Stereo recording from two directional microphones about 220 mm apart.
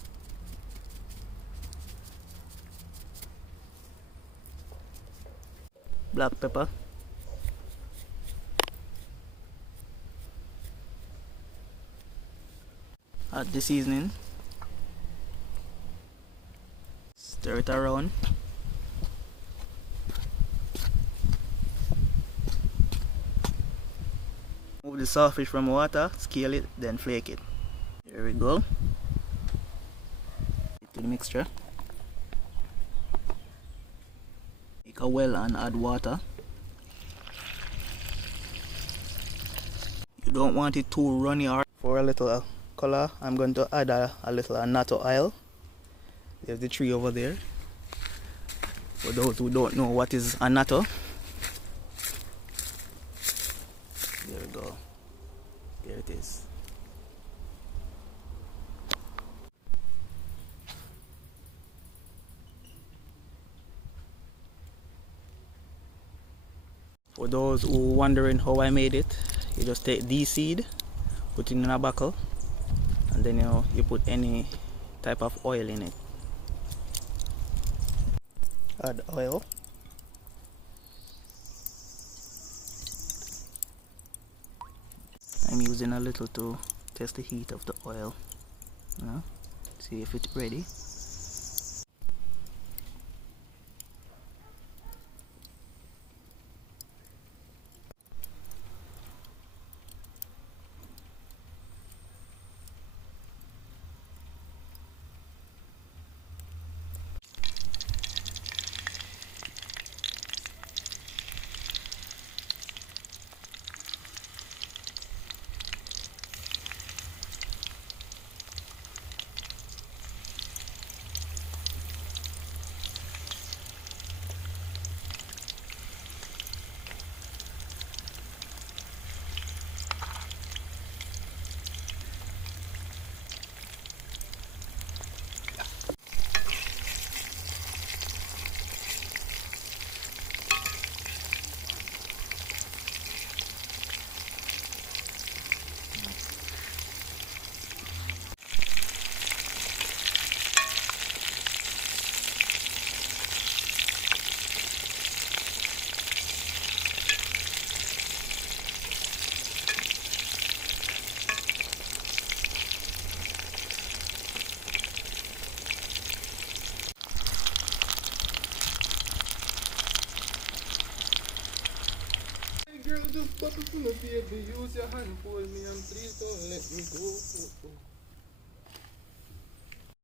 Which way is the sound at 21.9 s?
15° left (ahead or behind).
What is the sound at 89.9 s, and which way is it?
Speech, centre (ahead or behind).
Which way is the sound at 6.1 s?
5° left (ahead or behind).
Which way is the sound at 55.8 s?
10° left (ahead or behind).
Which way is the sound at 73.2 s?
Centre (ahead or behind).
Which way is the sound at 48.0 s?
55° left (ahead or behind).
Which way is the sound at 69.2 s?
20° right (ahead or behind).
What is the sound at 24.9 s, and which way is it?
Speech, centre (ahead or behind).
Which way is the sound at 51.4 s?
50° left (ahead or behind).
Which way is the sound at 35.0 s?
Centre (ahead or behind).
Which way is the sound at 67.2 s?
5° left (ahead or behind).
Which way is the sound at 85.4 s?
Centre (ahead or behind).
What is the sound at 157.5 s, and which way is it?
Frying, centre (ahead or behind).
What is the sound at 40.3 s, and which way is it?
Speech, centre (ahead or behind).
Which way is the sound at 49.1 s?
Centre (ahead or behind).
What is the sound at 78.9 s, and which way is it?
Speech, centre (ahead or behind).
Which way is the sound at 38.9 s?
15° right (ahead or behind).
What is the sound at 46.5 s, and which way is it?
Speech, centre (ahead or behind).